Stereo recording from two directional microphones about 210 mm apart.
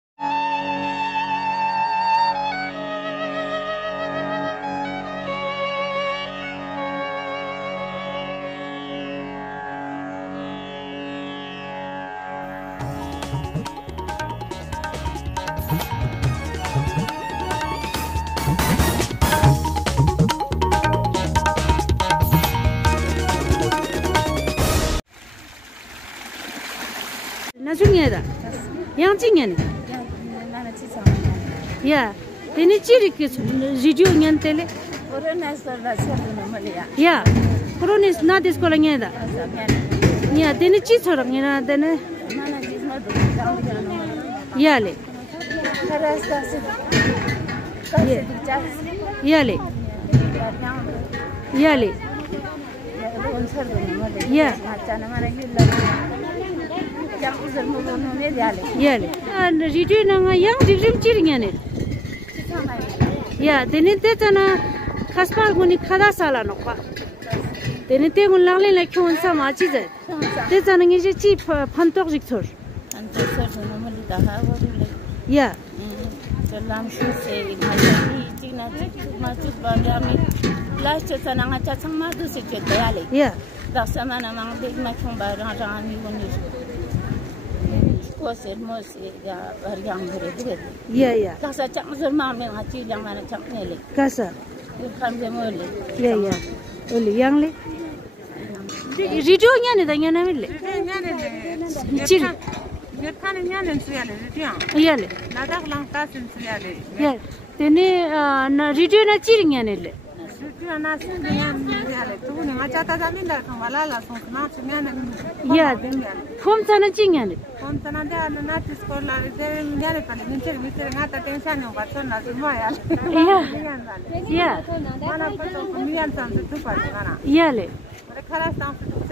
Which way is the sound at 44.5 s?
Centre (ahead or behind).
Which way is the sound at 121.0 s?
15° right (ahead or behind).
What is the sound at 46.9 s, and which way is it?
Speech, 45° right (ahead or behind).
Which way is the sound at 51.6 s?
Centre (ahead or behind).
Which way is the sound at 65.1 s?
5° right (ahead or behind).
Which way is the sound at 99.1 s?
Centre (ahead or behind).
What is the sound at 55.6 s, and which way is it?
Speech, 45° right (ahead or behind).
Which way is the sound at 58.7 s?
Centre (ahead or behind).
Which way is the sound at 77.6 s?
55° right (ahead or behind).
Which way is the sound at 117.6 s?
15° right (ahead or behind).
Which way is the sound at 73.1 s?
50° right (ahead or behind).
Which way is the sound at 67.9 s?
Centre (ahead or behind).